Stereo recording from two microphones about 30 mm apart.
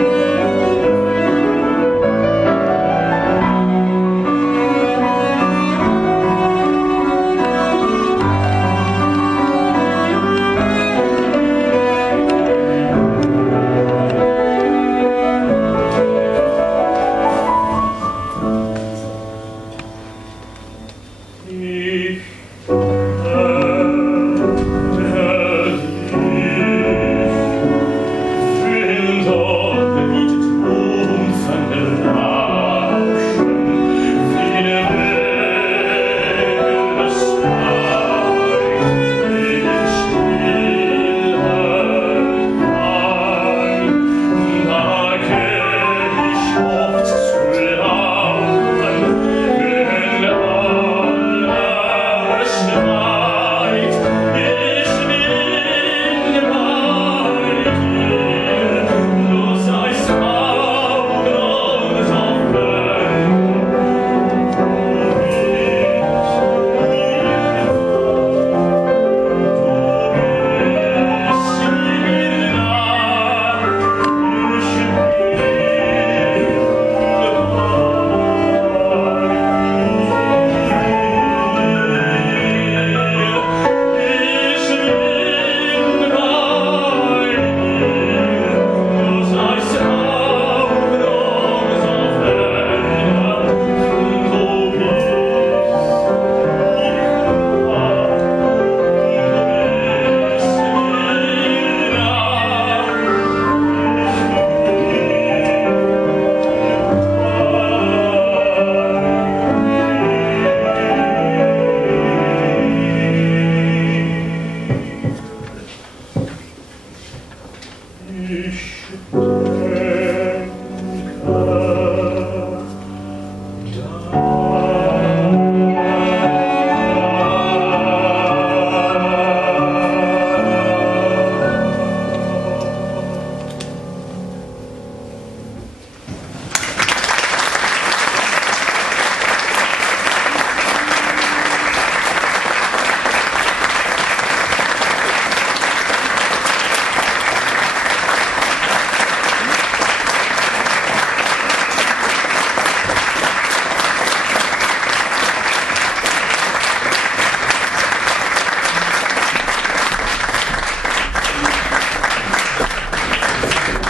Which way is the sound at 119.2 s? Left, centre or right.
Left.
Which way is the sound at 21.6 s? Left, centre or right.
Left.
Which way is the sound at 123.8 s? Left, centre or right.
Left.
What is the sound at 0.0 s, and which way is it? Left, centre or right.
Music, left.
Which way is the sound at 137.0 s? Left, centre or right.
Centre.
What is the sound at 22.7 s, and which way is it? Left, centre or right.
Music, left.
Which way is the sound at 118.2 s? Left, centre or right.
Left.